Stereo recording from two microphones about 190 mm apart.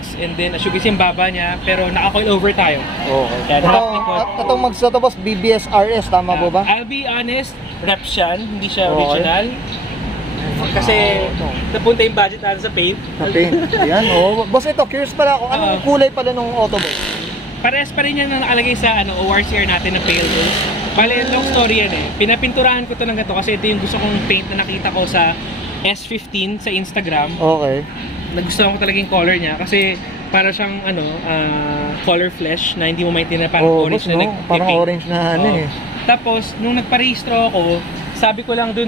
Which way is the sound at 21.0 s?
45° left (ahead or behind).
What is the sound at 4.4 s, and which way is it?
Speech, 5° right (ahead or behind).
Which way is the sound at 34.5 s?
Centre (ahead or behind).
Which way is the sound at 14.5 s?
15° right (ahead or behind).